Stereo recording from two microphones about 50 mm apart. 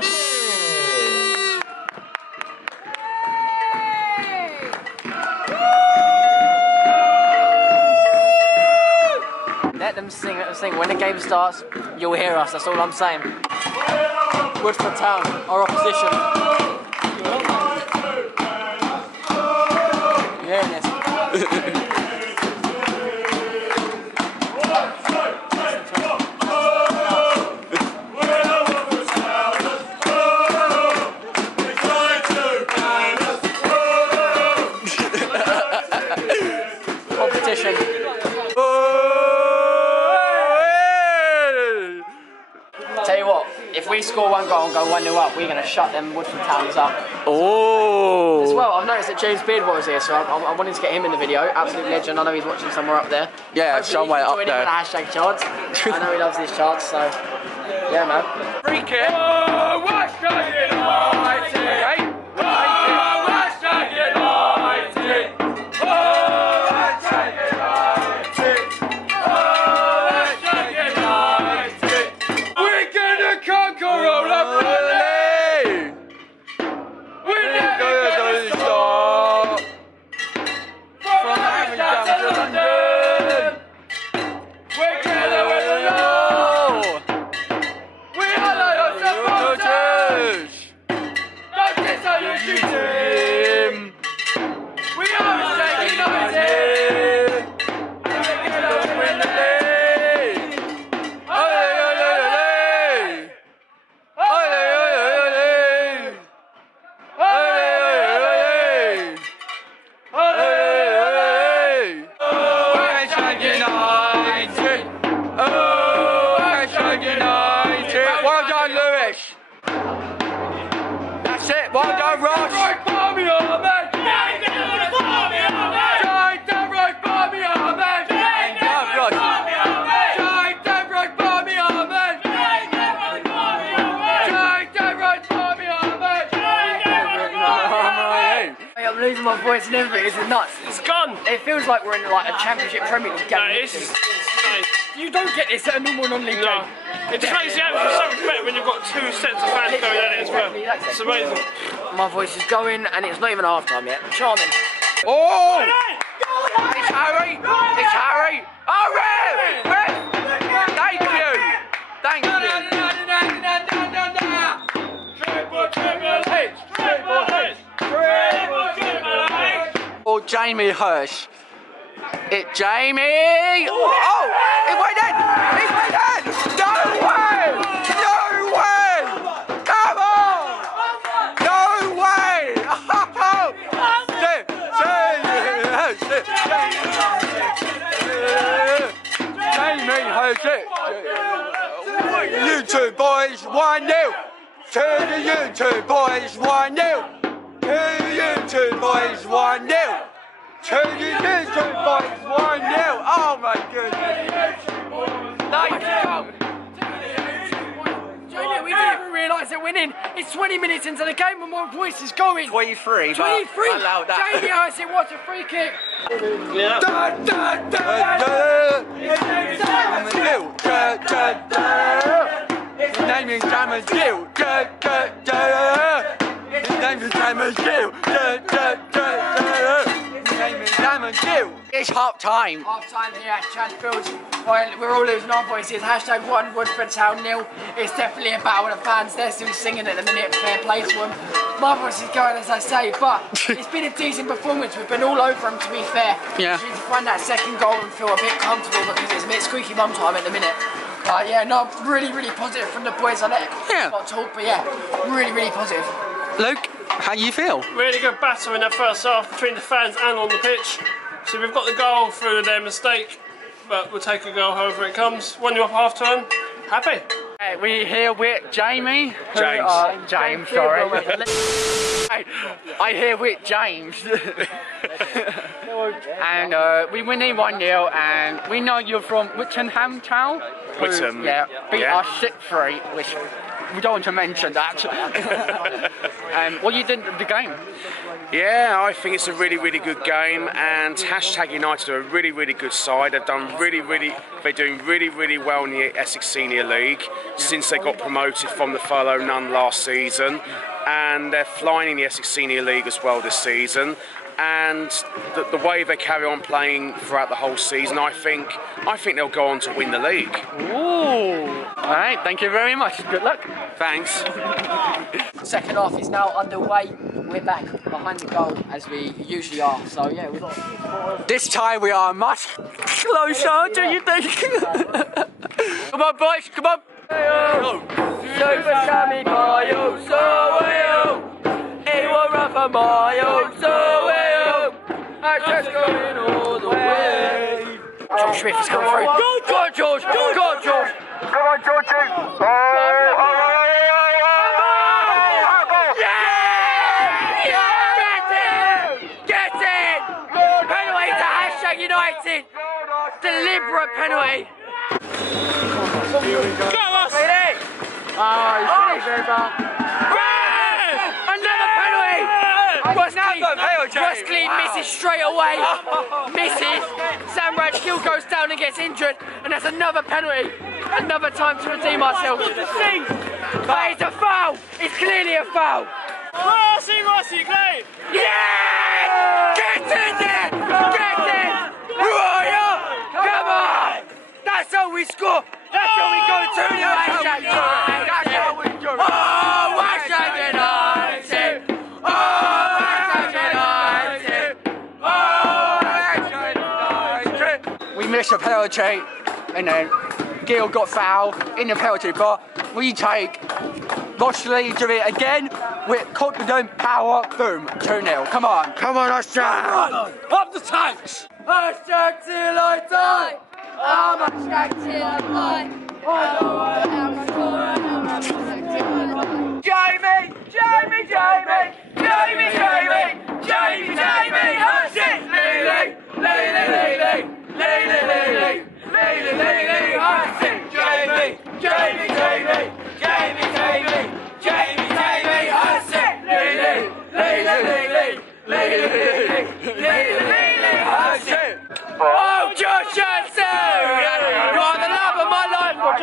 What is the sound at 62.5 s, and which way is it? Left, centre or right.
Battle cry, right.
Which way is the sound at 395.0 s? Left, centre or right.
Right.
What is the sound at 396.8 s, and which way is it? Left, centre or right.
Music, right.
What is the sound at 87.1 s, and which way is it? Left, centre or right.
Percussion, centre.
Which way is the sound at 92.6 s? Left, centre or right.
Right.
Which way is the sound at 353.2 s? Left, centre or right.
Centre.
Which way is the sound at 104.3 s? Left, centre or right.
Right.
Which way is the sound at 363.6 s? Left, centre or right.
Right.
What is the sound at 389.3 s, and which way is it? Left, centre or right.
Battle cry, right.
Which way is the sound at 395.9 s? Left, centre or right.
Right.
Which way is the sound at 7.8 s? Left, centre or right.
Left.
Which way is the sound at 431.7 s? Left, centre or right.
Right.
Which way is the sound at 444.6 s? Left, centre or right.
Centre.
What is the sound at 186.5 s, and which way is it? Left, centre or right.
Music, centre.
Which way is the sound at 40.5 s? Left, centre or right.
Centre.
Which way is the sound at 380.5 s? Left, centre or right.
Right.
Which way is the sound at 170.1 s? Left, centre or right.
Centre.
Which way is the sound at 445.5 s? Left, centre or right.
Right.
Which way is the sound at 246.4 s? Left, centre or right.
Centre.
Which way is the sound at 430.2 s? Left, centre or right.
Right.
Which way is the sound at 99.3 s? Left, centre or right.
Right.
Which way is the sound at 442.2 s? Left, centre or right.
Centre.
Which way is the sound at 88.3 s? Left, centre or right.
Right.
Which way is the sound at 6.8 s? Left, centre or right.
Right.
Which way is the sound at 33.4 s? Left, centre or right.
Right.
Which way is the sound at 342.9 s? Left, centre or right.
Left.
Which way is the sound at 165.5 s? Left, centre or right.
Centre.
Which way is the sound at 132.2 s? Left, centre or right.
Centre.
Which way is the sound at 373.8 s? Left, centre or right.
Centre.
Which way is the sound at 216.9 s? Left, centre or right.
Centre.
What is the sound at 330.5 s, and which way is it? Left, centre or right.
Chant, centre.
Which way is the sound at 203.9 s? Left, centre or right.
Right.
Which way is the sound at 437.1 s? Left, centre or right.
Right.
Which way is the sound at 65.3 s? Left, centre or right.
Centre.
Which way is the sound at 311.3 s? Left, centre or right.
Right.